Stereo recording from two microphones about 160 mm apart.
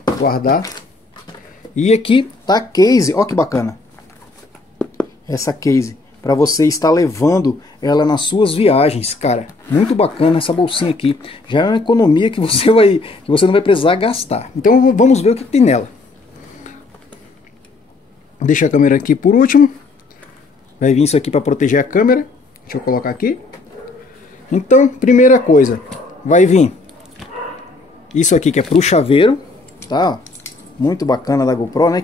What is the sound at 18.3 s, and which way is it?
Speech, 50° left (ahead or behind).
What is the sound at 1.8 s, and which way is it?
Speech, 40° left (ahead or behind).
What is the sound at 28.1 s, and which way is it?
Speech, 50° left (ahead or behind).